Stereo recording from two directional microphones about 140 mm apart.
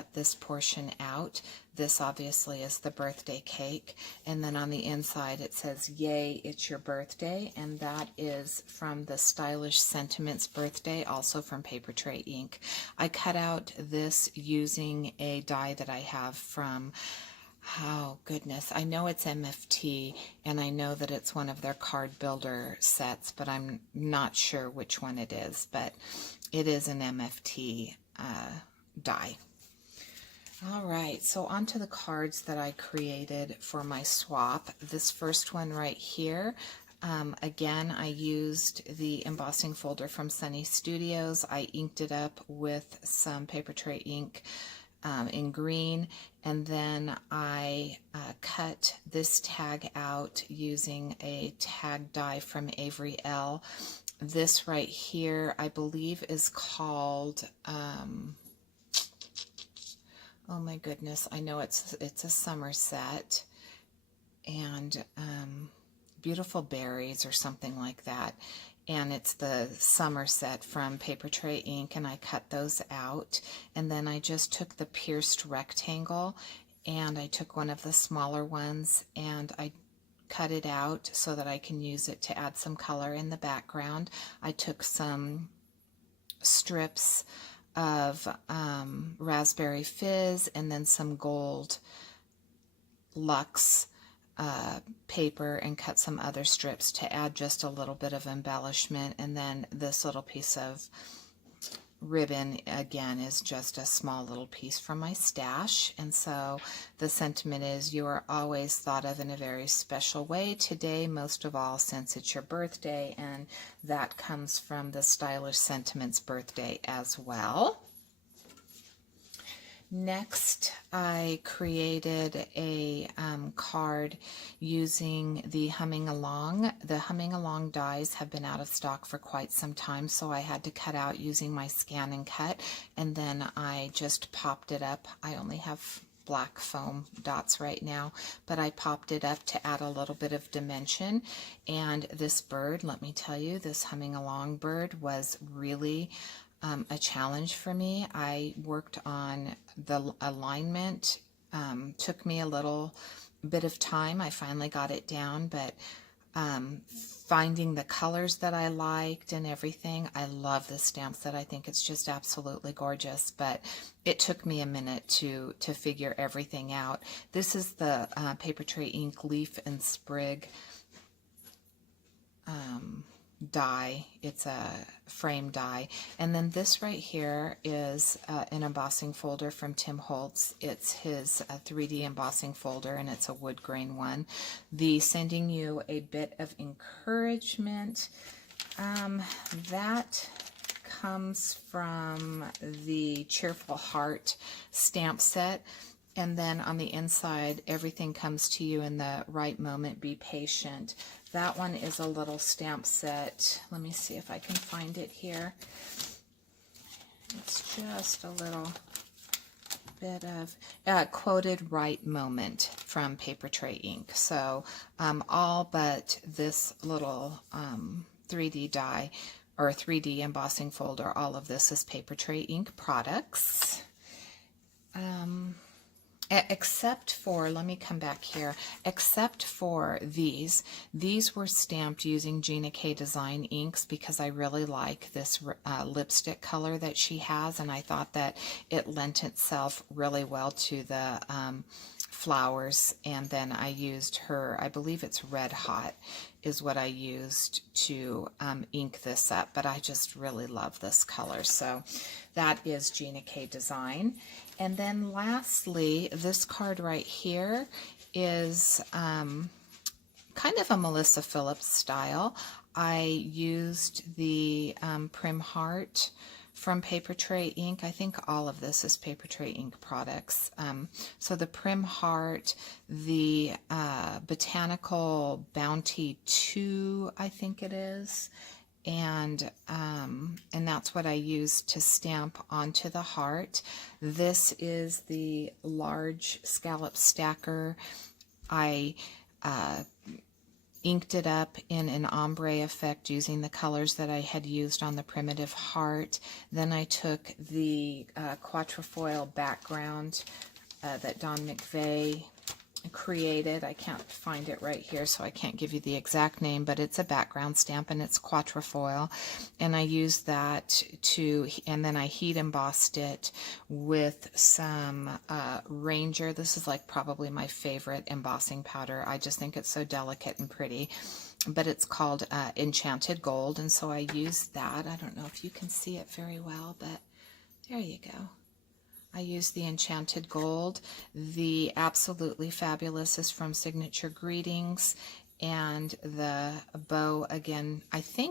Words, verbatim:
this portion out. This obviously is the birthday cake, and then on the inside it says, "Yay, it's your birthday," and that is from the Stylish Sentiments birthday, also from Paper Tray Ink. I cut out this using a die that I have from, oh goodness, I know it's M F T, and I know that it's one of their card builder sets, but I'm not sure which one it is, but it is an M F T uh, die. All right, so on to the cards that I created for my swap. This first one right here, um, again, I used the embossing folder from Sunny Studios. I inked it up with some Paper Tray ink um, in green, and then I uh, cut this tag out using a tag die from Avery Elle. This right here, I believe, is called... Um, Oh my goodness, I know it's it's a Somerset, and um, Beautiful Berries or something like that, and it's the Somerset from Paper Tray Ink, and I cut those out, and then I just took the pierced rectangle, and I took one of the smaller ones, and I cut it out so that I can use it to add some color in the background. I took some strips of um, Raspberry Fizz and then some gold Luxe uh, paper and cut some other strips to add just a little bit of embellishment, and then this little piece of ribbon again is just a small little piece from my stash. And so the sentiment is, you are always thought of in a very special way today, most of all since it's your birthday, and that comes from the Stylish Sentiments birthday as well. Next, I created a um, card using the Humming Along. The Humming Along dies have been out of stock for quite some time, so I had to cut out using my Scan and Cut, and then I just popped it up. I only have black foam dots right now, but I popped it up to add a little bit of dimension. And this bird, let me tell you, this Humming Along bird was really Um, a challenge for me. I worked on the alignment, um, took me a little bit of time. I finally got it down, but um, finding the colors that I liked and everything, I love this stamp set. I think it's just absolutely gorgeous, but it took me a minute to, to figure everything out. This is the uh, Paper Tray Ink Leaf and Sprig um, die. It's a frame die. And then this right here is uh, an embossing folder from Tim Holtz. It's his uh, three D embossing folder, and it's a wood grain one. The sending you a bit of encouragement, um, that comes from the Cheerful Heart stamp set. And then on the inside, everything comes to you in the right moment. Be patient. That one is a little stamp set. Let me see if I can find it here. It's just a little bit of uh, quoted right moment from Paper Tray Ink. So um, all but this little um, three D die or three D embossing folder, all of this is Paper Tray Ink products. Um, Except for, let me come back here, except for these. These were stamped using Gina K Design inks because I really like this uh, lipstick color that she has, and I thought that it lent itself really well to the um, flowers. And then I used her, I believe it's Red Hot is what I used to um, ink this up, but I just really love this color. So that is Gina K Design. And then lastly, this card right here is um, kind of a Melissa Phillips style. I used the um, Prim Heart from Paper Tray Ink. I think all of this is Paper Tray Ink products. Um, so the Prim Heart, the uh, Botanical Bounty two, I think it is, and um, and that's what I used to stamp onto the heart. This is the large scallop stacker. I uh, inked it up in an ombre effect using the colors that I had used on the primitive heart. Then I took the uh, quatrefoil background uh, that Don McVeigh created. I can't find it right here, so I can't give you the exact name, but it's a background stamp and it's quatrefoil, and I used that to, and then I heat embossed it with some uh, Ranger. This is like probably my favorite embossing powder. I just think it's so delicate and pretty, but it's called uh, Enchanted Gold, and so I used that. I don't know if you can see it very well, but there you go. I used the Enchanted Gold. The Absolutely Fabulous is from Signature Greetings, and the bow, again, I think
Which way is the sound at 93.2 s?
30° left (ahead or behind).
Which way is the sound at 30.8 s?
40° left (ahead or behind).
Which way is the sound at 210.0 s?
20° left (ahead or behind).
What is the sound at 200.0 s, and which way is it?
Speech, 20° left (ahead or behind).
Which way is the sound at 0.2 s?
40° left (ahead or behind).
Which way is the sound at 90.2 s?
30° left (ahead or behind).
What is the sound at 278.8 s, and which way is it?
Speech, 35° left (ahead or behind).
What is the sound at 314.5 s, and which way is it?
Speech, 50° left (ahead or behind).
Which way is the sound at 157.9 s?
35° left (ahead or behind).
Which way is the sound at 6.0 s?
20° left (ahead or behind).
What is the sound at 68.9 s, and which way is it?
Speech, 35° left (ahead or behind).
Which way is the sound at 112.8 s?
15° left (ahead or behind).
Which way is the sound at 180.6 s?
35° left (ahead or behind).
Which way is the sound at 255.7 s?
30° left (ahead or behind).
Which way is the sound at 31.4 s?
25° left (ahead or behind).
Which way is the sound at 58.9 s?
35° left (ahead or behind).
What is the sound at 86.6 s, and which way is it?
Speech, 30° left (ahead or behind).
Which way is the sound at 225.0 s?
55° left (ahead or behind).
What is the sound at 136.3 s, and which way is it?
Speech, 30° left (ahead or behind).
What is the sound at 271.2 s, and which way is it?
Speech, 40° left (ahead or behind).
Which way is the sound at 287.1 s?
45° left (ahead or behind).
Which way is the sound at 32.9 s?
40° left (ahead or behind).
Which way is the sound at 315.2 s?
30° left (ahead or behind).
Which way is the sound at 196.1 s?
25° left (ahead or behind).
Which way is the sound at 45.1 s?
30° left (ahead or behind).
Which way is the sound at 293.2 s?
35° left (ahead or behind).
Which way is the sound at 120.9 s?
30° left (ahead or behind).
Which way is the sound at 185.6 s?
15° left (ahead or behind).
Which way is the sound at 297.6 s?
10° left (ahead or behind).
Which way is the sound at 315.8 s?
30° left (ahead or behind).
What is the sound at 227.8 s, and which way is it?
Speech, 30° left (ahead or behind).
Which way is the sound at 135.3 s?
30° left (ahead or behind).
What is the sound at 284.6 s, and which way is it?
Speech, 20° left (ahead or behind).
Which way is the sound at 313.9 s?
65° left (ahead or behind).